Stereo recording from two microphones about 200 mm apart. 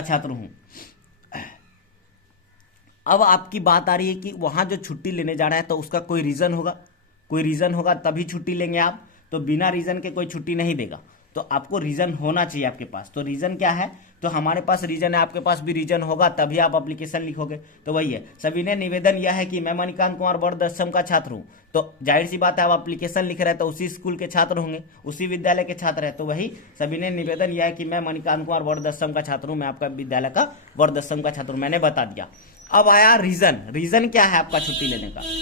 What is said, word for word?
छात्र हूँ। अब आपकी बात आ रही है कि वहाँ जो छुट्टी लेने जा रहा है तो उसका कोई रीज़न होगा, कोई रीज़न होगा तभी छुट्टी लेंगे आप, तो बिना रीज़न के कोई छुट्टी नहीं देगा, तो आपको रीज़न होना चाहिए आपके पास। तो रीज़न क्या है, तो हमारे पास रीज़न है, आपके पास भी रीज़न होगा तभी आप एप्लीकेशन लिखोगे। तो वही है, सभी ने निवेदन यह है कि मैं मणिकांत कुमार वर्ग दसम का छात्र हूँ, तो जाहिर सी बात है आप एप्लीकेशन लिख रहे हैं तो उसी स्कूल के छात्र होंगे, उसी विद्यालय के छात्र है। तो वही सभी ने निवेदन यह है कि मैं मणिकांत कुमार वर्ग दसम का छात्र हूँ, मैं आपका विद्यालय का वर्ग दसम का छात्र हूँ, मैंने बता दिया। अब आया रीज़न, रीज़न क्या है आपका छुट्टी लेने का।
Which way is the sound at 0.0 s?
40° left (ahead or behind).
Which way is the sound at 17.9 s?
45° left (ahead or behind).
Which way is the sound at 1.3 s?
45° left (ahead or behind).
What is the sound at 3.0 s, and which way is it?
Speech, 40° left (ahead or behind).